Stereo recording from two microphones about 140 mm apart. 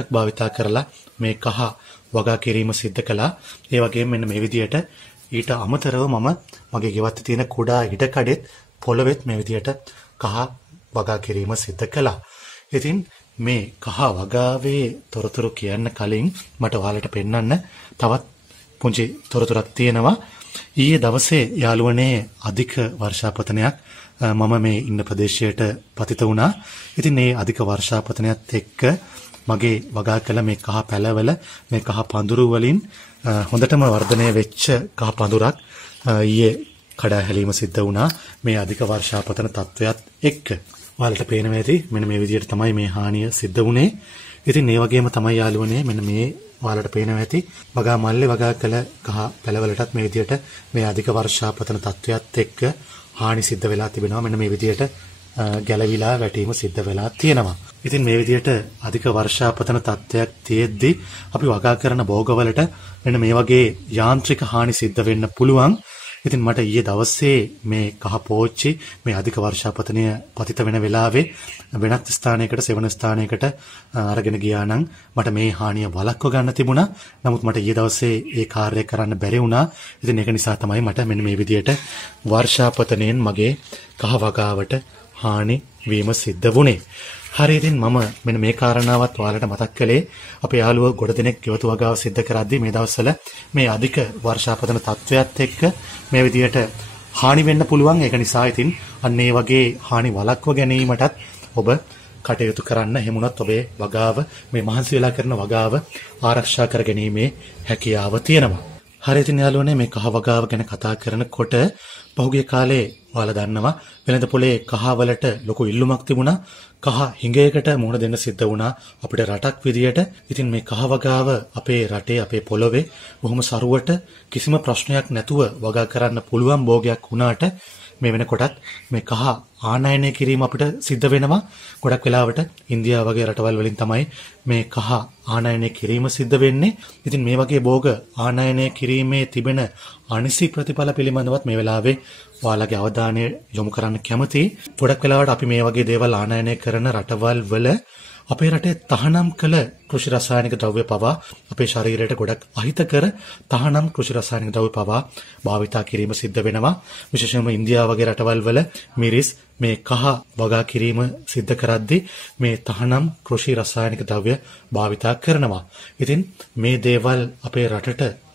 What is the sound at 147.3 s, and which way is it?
Speech, 10° left (ahead or behind).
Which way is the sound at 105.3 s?
5° left (ahead or behind).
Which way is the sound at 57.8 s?
15° left (ahead or behind).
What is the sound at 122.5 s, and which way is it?
Speech, 5° left (ahead or behind).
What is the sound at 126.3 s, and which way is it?
A man's voice, centre (ahead or behind).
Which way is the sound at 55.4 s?
10° right (ahead or behind).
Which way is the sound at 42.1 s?
10° left (ahead or behind).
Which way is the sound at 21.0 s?
5° left (ahead or behind).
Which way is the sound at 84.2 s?
5° left (ahead or behind).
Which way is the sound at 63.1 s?
Centre (ahead or behind).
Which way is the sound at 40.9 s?
10° left (ahead or behind).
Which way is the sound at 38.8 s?
15° left (ahead or behind).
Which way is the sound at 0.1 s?
Centre (ahead or behind).